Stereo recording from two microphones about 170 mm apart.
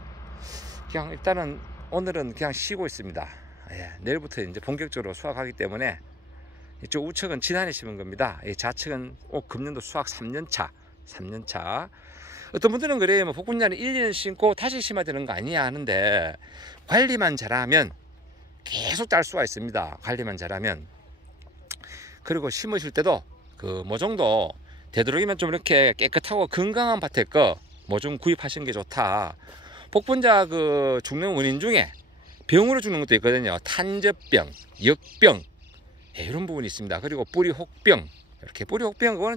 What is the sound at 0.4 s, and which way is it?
A man's voice, 20° right (ahead or behind).